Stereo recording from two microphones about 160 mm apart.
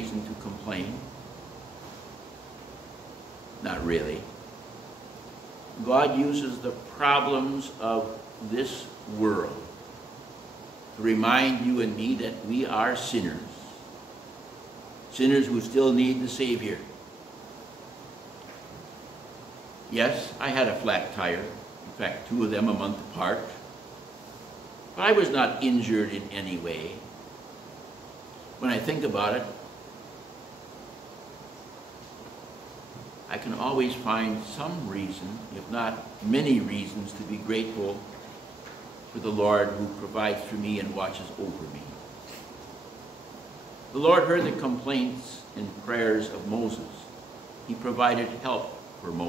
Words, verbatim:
reason to complain? Not really. God uses the problems of this world to remind you and me that we are sinners. Sinners who still need the Savior. Yes, I had a flat tire. In fact, two of them a month apart. But I was not injured in any way. When I think about it, I can always find some reason, if not many reasons, to be grateful for the Lord who provides for me and watches over me. The Lord heard the complaints and prayers of Moses. He provided help for Moses.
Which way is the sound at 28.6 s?
Centre (ahead or behind).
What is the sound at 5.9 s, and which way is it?
A man's voice, 5° left (ahead or behind).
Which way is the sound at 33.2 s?
Centre (ahead or behind).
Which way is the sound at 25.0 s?
5° left (ahead or behind).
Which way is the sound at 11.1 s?
Centre (ahead or behind).